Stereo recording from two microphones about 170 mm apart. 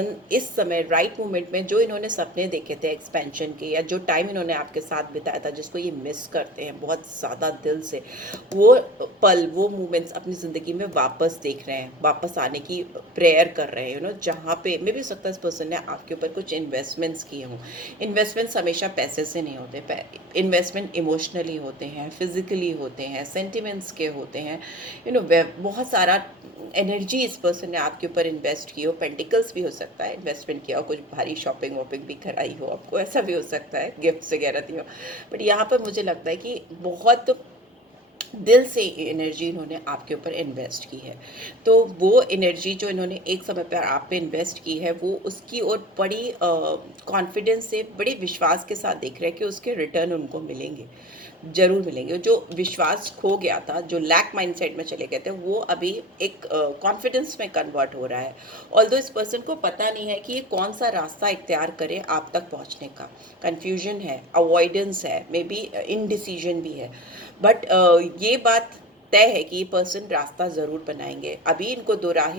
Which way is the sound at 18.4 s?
55° right (ahead or behind).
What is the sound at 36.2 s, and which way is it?
Speech, 55° right (ahead or behind).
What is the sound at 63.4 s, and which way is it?
Speech, 55° right (ahead or behind).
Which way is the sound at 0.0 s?
55° right (ahead or behind).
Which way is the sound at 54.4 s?
55° right (ahead or behind).